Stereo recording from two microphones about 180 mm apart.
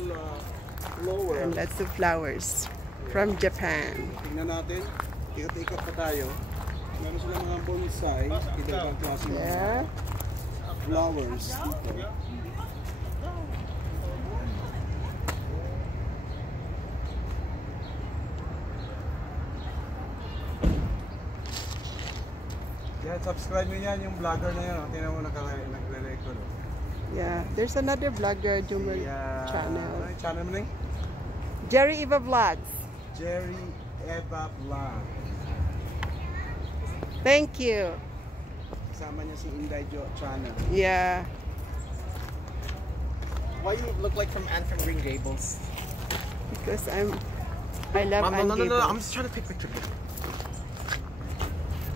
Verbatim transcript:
And lots of flowers from Japan. Tingnan natin. Ikot-ikot pa tayo. Meron sila mga bonsai. Iba-ibang klase mga flowers dito. Yan, subscribe nyo yan, yung vlogger na yan. Oh. Tingnan mo nagre-record. Oh. Yeah, there's another vlogger, Jumel yeah. channel. Ano channel mo na yung? Jerry Eva Vlogs. Jerry Eva Vlogs. Thank you. Kasama niya si Inday Jo channel. Yeah. Why you look like from Anne from Green Gables? Because I'm, I love Mom, Anne no, no, no, no, I'm just trying to take a picture.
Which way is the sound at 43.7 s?
20° left (ahead or behind).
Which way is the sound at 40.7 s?
Centre (ahead or behind).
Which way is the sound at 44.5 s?
55° left (ahead or behind).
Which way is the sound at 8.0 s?
55° right (ahead or behind).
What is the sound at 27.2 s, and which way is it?
Speech, 20° right (ahead or behind).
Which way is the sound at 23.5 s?
10° left (ahead or behind).